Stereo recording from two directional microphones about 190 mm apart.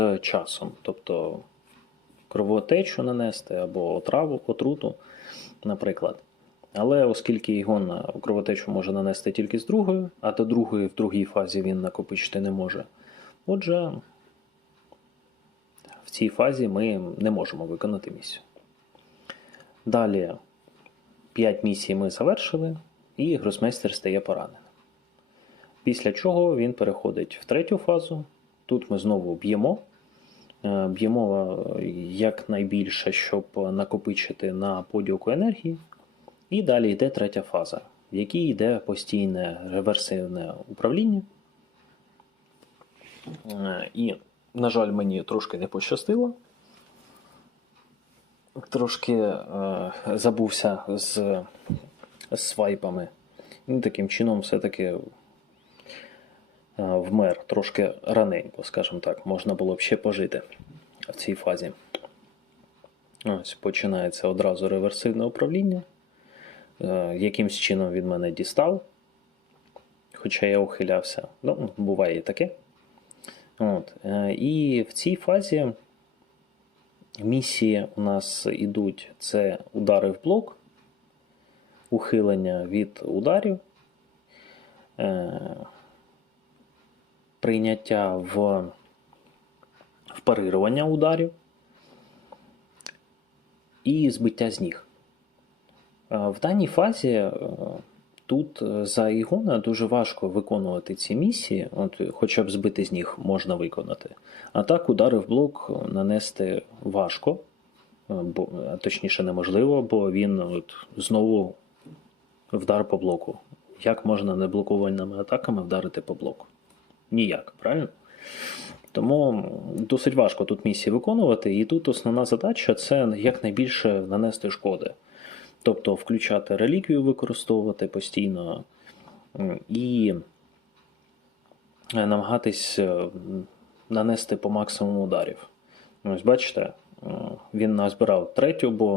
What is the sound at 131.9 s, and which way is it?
Speech, 30° left (ahead or behind).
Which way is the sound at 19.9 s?
20° left (ahead or behind).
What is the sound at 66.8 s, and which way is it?
Speech, 35° left (ahead or behind).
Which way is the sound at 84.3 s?
25° left (ahead or behind).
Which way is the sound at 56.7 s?
40° left (ahead or behind).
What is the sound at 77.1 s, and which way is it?
Speech, 30° left (ahead or behind).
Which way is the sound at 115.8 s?
35° left (ahead or behind).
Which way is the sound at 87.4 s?
30° left (ahead or behind).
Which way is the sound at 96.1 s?
25° left (ahead or behind).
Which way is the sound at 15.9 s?
20° left (ahead or behind).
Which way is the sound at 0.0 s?
25° left (ahead or behind).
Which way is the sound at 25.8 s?
20° left (ahead or behind).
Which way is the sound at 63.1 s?
30° left (ahead or behind).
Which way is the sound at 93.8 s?
25° left (ahead or behind).